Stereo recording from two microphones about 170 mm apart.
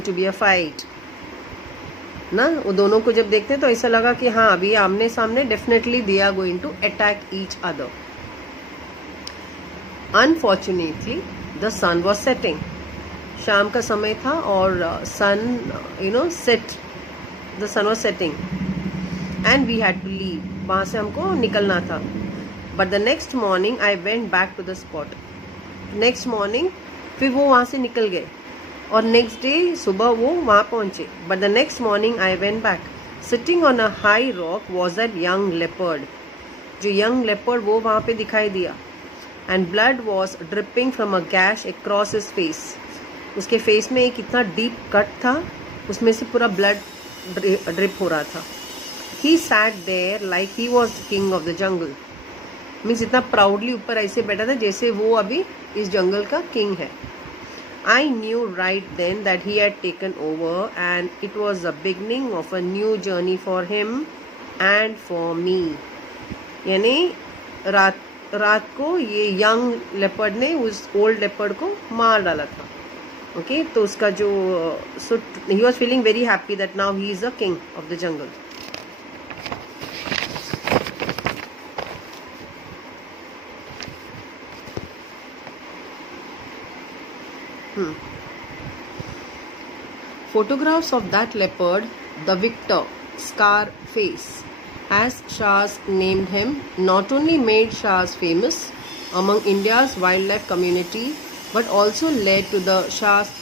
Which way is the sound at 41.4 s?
15° left (ahead or behind).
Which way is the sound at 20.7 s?
15° left (ahead or behind).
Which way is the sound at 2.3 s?
20° left (ahead or behind).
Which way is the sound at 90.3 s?
25° left (ahead or behind).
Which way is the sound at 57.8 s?
15° left (ahead or behind).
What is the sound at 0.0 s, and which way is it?
A woman's voice, 15° left (ahead or behind).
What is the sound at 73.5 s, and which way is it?
Speech, 15° left (ahead or behind).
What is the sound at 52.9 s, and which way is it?
Speech, 20° left (ahead or behind).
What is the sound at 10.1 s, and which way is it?
A woman's voice, 15° left (ahead or behind).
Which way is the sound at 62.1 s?
15° left (ahead or behind).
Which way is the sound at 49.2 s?
15° left (ahead or behind).